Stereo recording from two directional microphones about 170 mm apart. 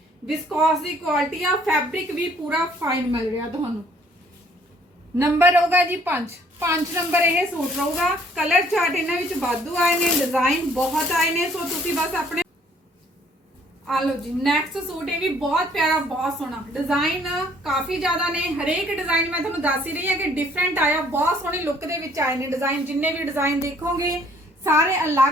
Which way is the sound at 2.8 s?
15° right (ahead or behind).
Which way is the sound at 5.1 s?
15° right (ahead or behind).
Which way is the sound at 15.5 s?
Centre (ahead or behind).